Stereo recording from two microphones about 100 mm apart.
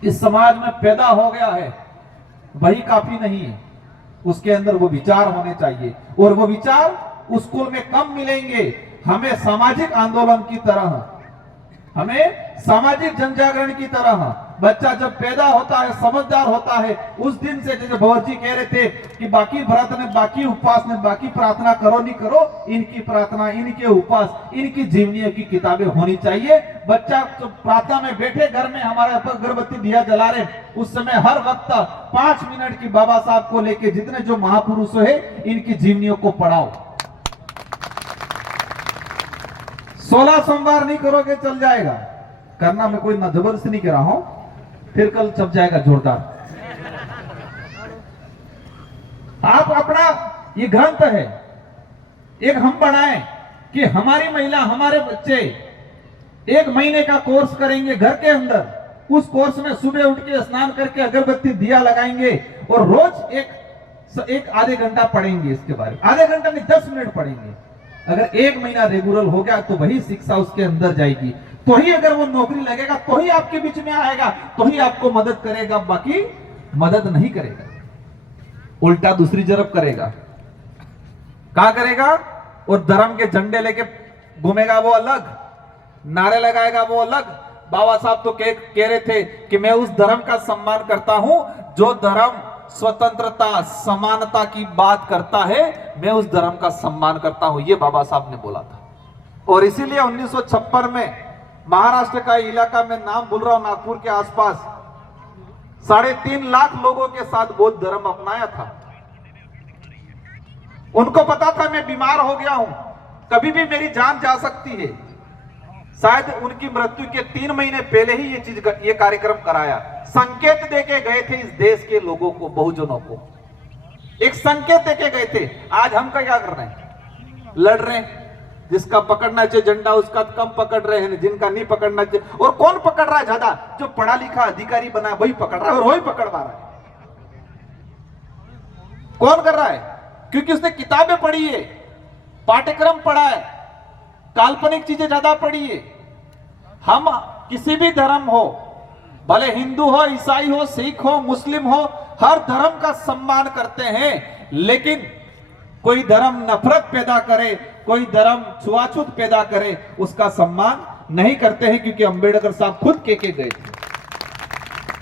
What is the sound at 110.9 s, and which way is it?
A man's voice, 5° right (ahead or behind).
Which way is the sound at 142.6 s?
5° right (ahead or behind).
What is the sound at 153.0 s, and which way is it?
A man's voice, 45° right (ahead or behind).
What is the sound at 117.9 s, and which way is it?
A man's voice, 20° right (ahead or behind).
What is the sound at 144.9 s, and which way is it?
A man's voice, 30° right (ahead or behind).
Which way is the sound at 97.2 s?
5° left (ahead or behind).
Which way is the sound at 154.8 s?
25° right (ahead or behind).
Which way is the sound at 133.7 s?
25° right (ahead or behind).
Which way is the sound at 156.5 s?
75° right (ahead or behind).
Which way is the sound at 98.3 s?
5° left (ahead or behind).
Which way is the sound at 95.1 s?
20° left (ahead or behind).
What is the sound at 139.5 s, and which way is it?
A man's voice, 30° right (ahead or behind).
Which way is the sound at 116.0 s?
20° right (ahead or behind).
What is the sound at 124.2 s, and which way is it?
A man's voice, 30° right (ahead or behind).